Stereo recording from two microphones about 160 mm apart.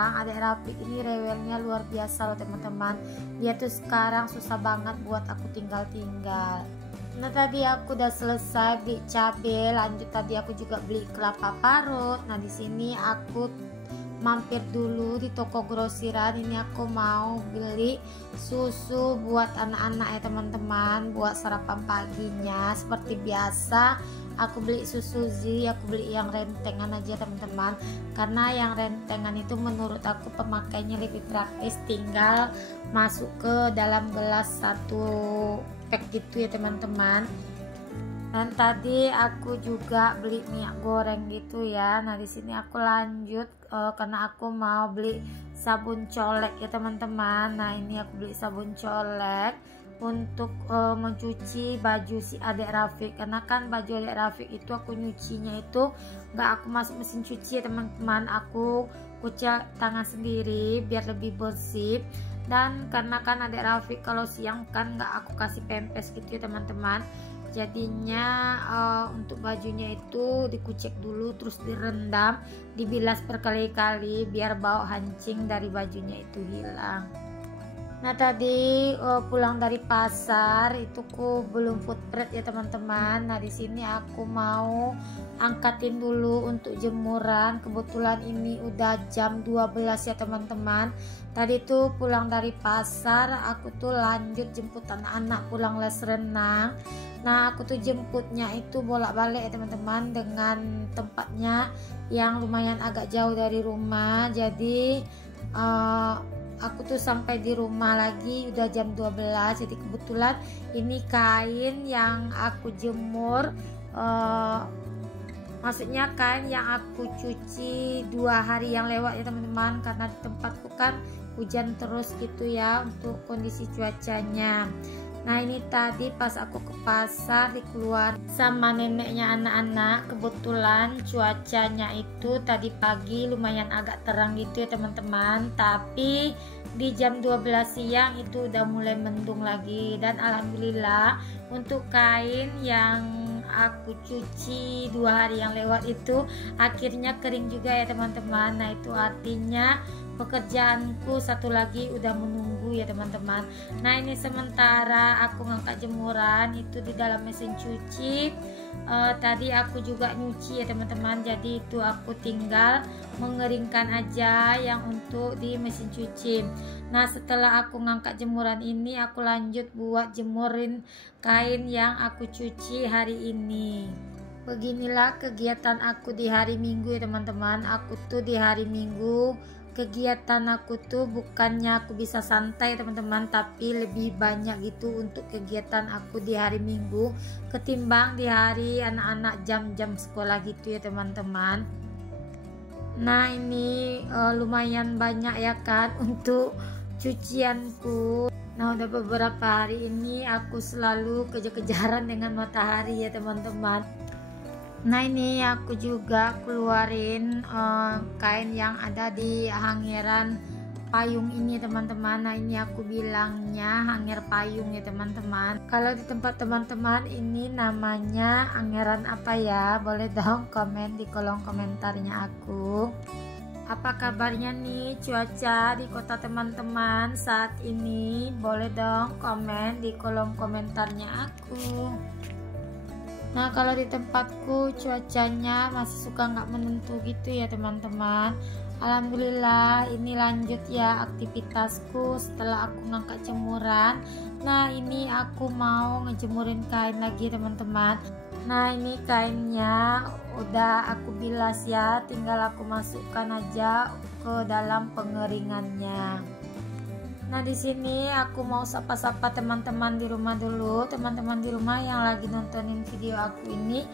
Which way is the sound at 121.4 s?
20° left (ahead or behind).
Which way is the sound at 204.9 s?
15° left (ahead or behind).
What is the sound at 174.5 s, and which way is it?
A woman's voice, 20° left (ahead or behind).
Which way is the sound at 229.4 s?
15° left (ahead or behind).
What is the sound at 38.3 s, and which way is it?
A child's voice, 25° left (ahead or behind).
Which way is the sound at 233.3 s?
25° left (ahead or behind).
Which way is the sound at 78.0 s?
25° left (ahead or behind).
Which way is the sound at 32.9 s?
20° left (ahead or behind).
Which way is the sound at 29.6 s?
Centre (ahead or behind).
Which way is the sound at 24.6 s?
25° left (ahead or behind).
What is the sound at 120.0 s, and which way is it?
Music, 20° left (ahead or behind).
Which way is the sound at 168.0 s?
30° left (ahead or behind).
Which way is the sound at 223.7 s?
15° left (ahead or behind).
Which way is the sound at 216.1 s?
20° left (ahead or behind).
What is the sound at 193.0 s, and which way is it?
Music, 20° left (ahead or behind).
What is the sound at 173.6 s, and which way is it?
Music, centre (ahead or behind).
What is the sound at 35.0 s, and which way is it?
Music, centre (ahead or behind).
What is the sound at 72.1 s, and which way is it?
A woman's voice, 15° left (ahead or behind).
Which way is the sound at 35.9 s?
25° left (ahead or behind).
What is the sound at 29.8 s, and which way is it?
A child's voice, 25° left (ahead or behind).